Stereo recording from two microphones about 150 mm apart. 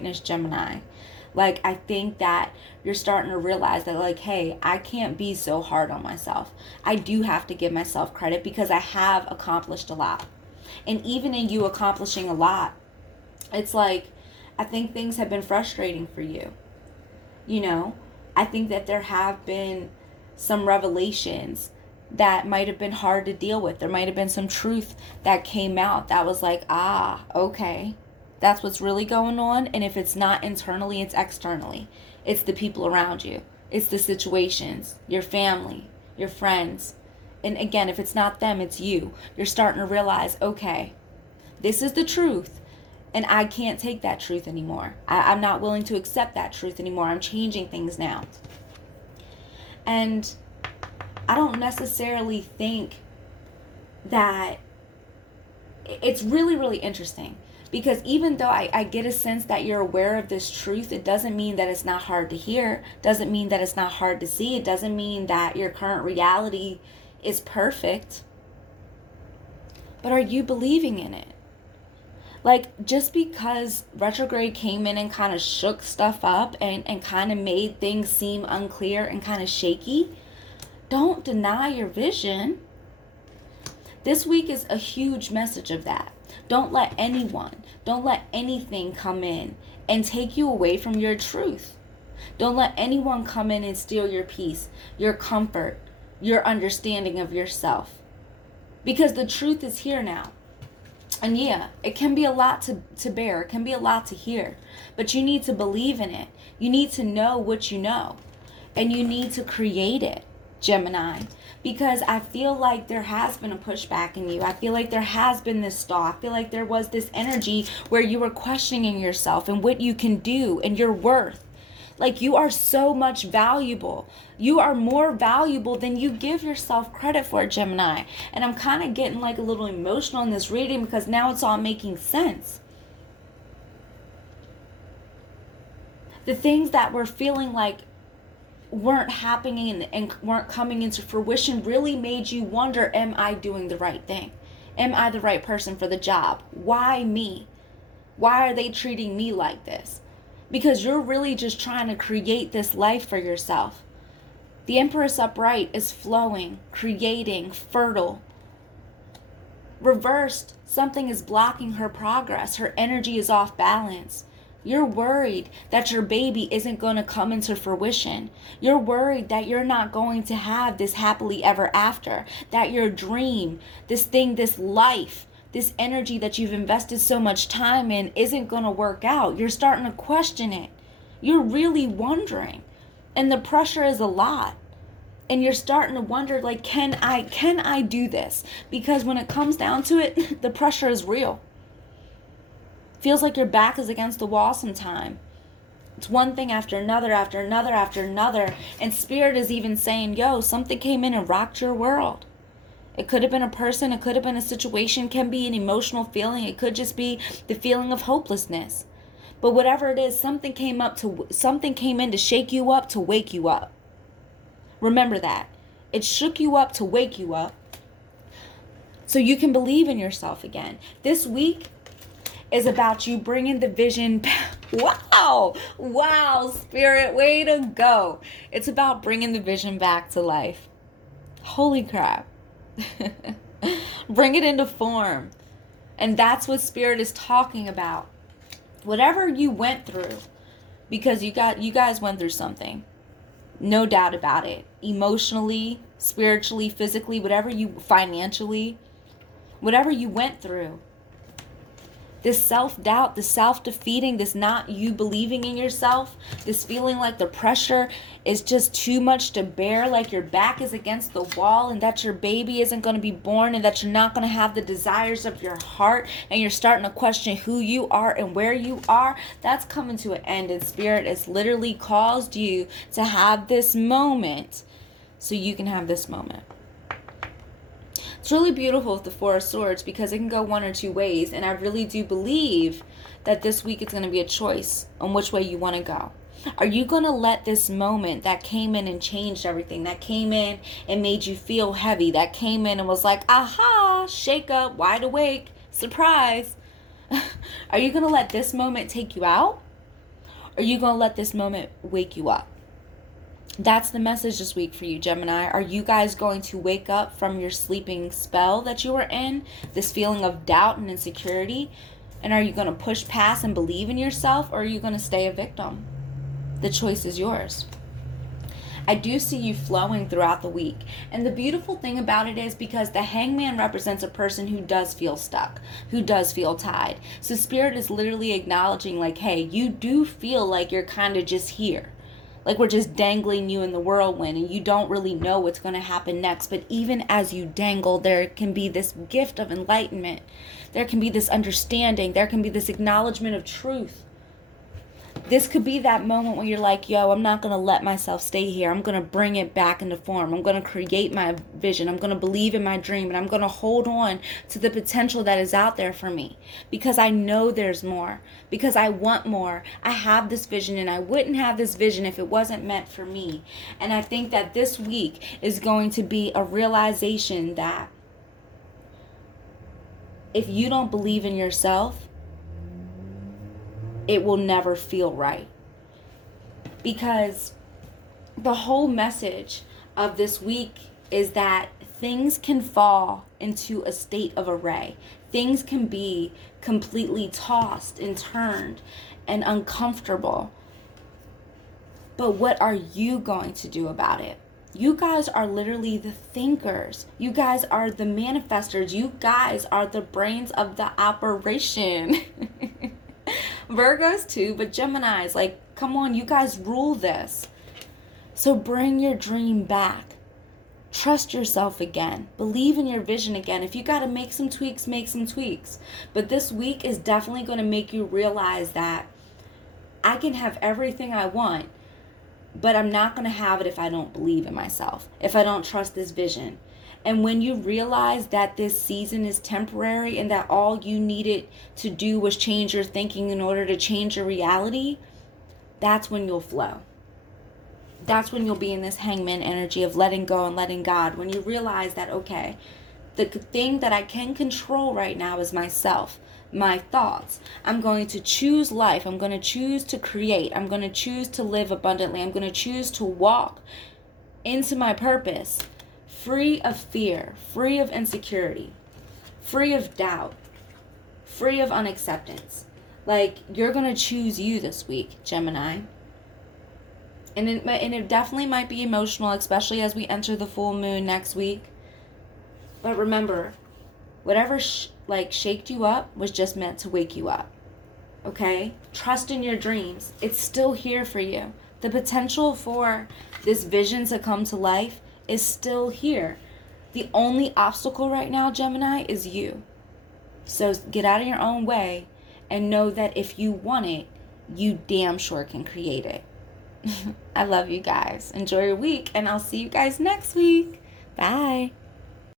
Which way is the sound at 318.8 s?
40° left (ahead or behind).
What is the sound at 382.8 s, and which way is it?
Speech, 35° left (ahead or behind).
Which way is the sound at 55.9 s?
40° left (ahead or behind).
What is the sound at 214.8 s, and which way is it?
A man's voice, 45° left (ahead or behind).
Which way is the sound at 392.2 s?
40° left (ahead or behind).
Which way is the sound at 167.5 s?
45° left (ahead or behind).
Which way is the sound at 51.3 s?
40° left (ahead or behind).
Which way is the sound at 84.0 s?
40° left (ahead or behind).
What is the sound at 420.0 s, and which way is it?
A woman's voice, 40° left (ahead or behind).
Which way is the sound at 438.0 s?
35° left (ahead or behind).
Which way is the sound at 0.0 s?
40° left (ahead or behind).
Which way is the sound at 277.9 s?
35° left (ahead or behind).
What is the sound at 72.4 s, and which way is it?
A woman's voice, 35° left (ahead or behind).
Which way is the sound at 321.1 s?
55° left (ahead or behind).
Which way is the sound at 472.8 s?
35° left (ahead or behind).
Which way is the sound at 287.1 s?
40° left (ahead or behind).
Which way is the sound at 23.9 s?
40° left (ahead or behind).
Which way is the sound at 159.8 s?
45° left (ahead or behind).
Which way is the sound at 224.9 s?
35° left (ahead or behind).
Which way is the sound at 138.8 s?
40° left (ahead or behind).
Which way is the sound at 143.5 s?
50° left (ahead or behind).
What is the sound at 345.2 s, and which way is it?
A woman's voice, 45° left (ahead or behind).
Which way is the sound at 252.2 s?
45° left (ahead or behind).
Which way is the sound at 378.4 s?
40° left (ahead or behind).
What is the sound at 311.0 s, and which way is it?
A woman's voice, 45° left (ahead or behind).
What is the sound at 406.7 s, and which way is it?
Speech, 40° left (ahead or behind).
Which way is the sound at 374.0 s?
40° left (ahead or behind).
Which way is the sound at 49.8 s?
40° left (ahead or behind).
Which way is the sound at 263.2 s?
45° left (ahead or behind).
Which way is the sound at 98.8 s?
45° left (ahead or behind).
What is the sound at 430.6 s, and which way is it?
Speech, 45° left (ahead or behind).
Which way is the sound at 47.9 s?
40° left (ahead or behind).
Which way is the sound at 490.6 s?
40° left (ahead or behind).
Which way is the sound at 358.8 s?
50° left (ahead or behind).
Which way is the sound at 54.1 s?
35° left (ahead or behind).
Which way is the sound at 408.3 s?
45° left (ahead or behind).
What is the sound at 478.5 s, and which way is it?
A woman's voice, 35° left (ahead or behind).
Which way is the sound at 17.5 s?
35° left (ahead or behind).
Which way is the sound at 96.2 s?
45° left (ahead or behind).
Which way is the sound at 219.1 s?
45° left (ahead or behind).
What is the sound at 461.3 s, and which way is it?
A woman's voice, 40° left (ahead or behind).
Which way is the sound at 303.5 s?
40° left (ahead or behind).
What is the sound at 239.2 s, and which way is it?
A woman's voice, 40° left (ahead or behind).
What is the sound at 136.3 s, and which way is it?
A woman's voice, 45° left (ahead or behind).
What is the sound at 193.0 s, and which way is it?
A woman's voice, 45° left (ahead or behind).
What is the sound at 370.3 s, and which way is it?
Speech, 40° left (ahead or behind).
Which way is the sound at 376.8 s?
40° left (ahead or behind).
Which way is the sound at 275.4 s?
40° left (ahead or behind).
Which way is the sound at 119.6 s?
40° left (ahead or behind).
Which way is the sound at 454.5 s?
45° left (ahead or behind).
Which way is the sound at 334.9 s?
45° left (ahead or behind).